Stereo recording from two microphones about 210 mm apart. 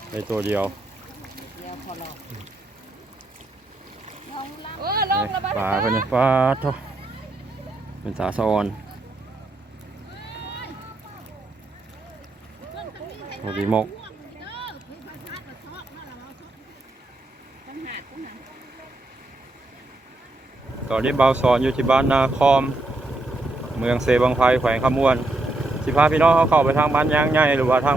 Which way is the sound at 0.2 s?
10° right (ahead or behind).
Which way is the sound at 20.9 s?
5° right (ahead or behind).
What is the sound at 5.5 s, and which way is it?
Speech, 10° right (ahead or behind).